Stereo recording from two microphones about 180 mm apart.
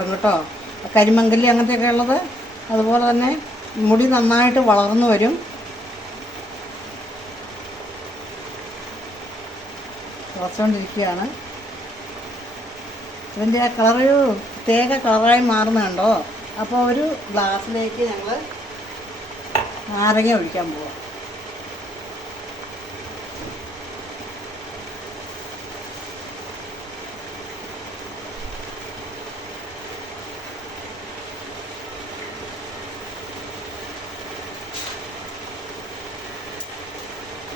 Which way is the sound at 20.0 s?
15° left (ahead or behind).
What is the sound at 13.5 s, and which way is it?
Speech, 15° left (ahead or behind).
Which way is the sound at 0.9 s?
10° left (ahead or behind).